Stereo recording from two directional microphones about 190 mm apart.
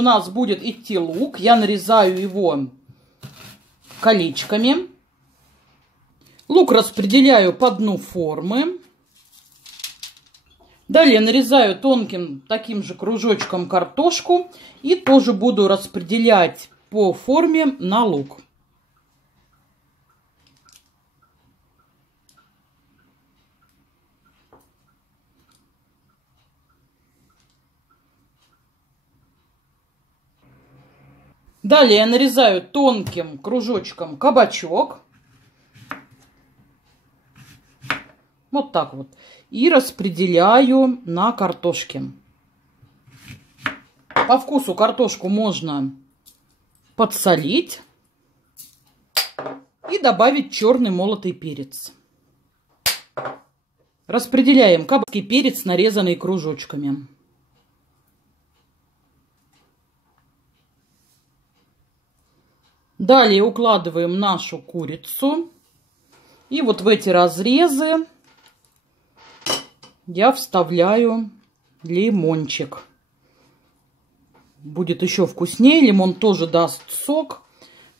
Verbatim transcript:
У нас будет идти лук. Я нарезаю его колечками. Лук распределяю по дну формы. Далее нарезаю тонким таким же кружочком картошку. И тоже буду распределять по форме на лук. Далее я нарезаю тонким кружочком кабачок. Вот так вот. И распределяю на картошке. По вкусу картошку можно подсолить. И добавить черный молотый перец. Распределяем кабачский перец, нарезанный кружочками. Далее укладываем нашу курицу. И вот в эти разрезы я вставляю лимончик. Будет еще вкуснее. Лимон тоже даст сок.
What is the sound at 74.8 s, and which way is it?
Speech, 20° right (ahead or behind).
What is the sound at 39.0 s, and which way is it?
Speech, 25° right (ahead or behind).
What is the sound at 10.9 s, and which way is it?
Speech, 30° right (ahead or behind).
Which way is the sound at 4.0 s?
25° right (ahead or behind).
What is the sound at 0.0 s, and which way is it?
Speech, 20° right (ahead or behind).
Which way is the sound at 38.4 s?
15° right (ahead or behind).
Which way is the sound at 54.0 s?
20° right (ahead or behind).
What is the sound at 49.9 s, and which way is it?
Speech, 20° right (ahead or behind).